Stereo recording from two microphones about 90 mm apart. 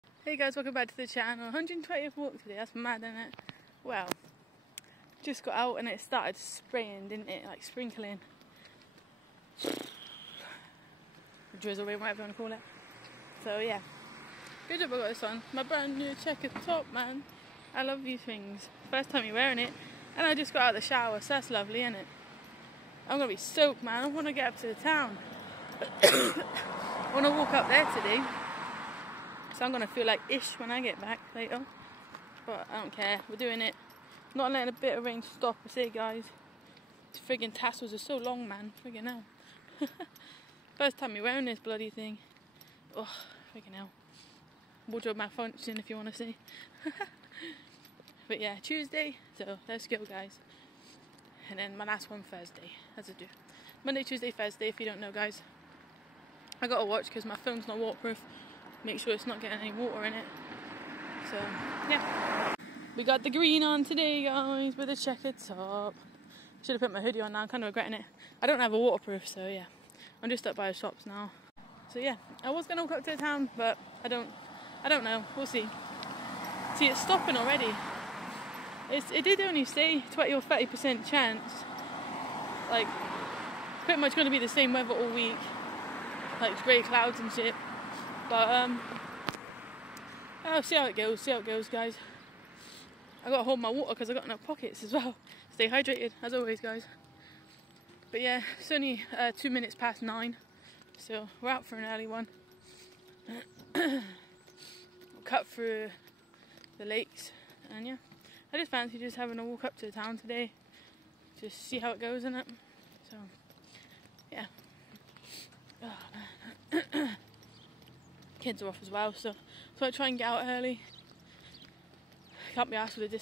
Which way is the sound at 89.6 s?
15° right (ahead or behind).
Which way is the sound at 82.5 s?
40° left (ahead or behind).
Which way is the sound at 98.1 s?
40° left (ahead or behind).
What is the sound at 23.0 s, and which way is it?
Speech, 40° left (ahead or behind).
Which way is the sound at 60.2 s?
25° right (ahead or behind).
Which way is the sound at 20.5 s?
30° left (ahead or behind).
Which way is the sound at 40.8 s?
55° left (ahead or behind).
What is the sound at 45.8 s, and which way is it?
Speech, 40° left (ahead or behind).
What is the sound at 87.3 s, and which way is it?
Vehicle, 55° left (ahead or behind).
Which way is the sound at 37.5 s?
85° left.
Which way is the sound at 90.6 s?
55° left (ahead or behind).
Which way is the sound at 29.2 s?
30° right (ahead or behind).